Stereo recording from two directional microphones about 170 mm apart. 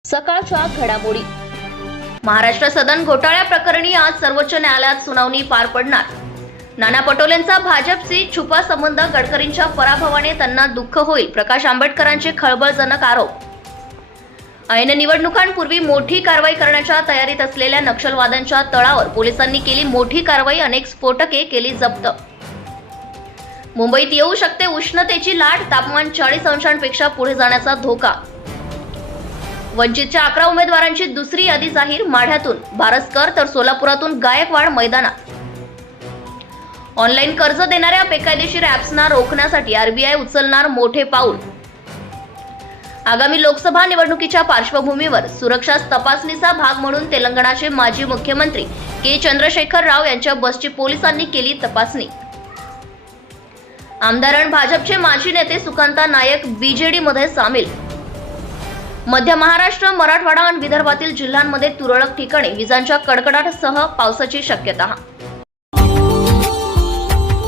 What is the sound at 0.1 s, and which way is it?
Speech, 30° left (ahead or behind).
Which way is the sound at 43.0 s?
10° left (ahead or behind).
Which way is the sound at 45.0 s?
10° left (ahead or behind).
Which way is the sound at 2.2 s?
10° left (ahead or behind).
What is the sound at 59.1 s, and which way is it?
A woman's voice, 10° left (ahead or behind).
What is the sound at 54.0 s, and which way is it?
A woman's voice, 10° left (ahead or behind).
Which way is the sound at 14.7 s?
10° left (ahead or behind).